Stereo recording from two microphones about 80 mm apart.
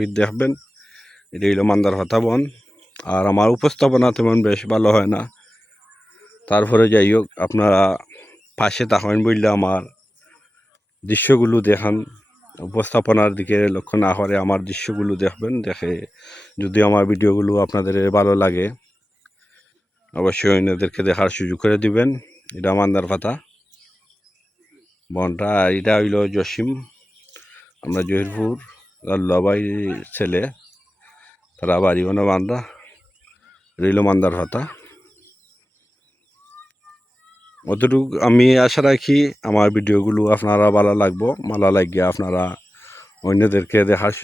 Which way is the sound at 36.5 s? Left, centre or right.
Left.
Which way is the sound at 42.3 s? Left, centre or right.
Left.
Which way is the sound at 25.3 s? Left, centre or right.
Centre.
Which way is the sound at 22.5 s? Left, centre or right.
Centre.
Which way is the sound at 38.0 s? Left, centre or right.
Centre.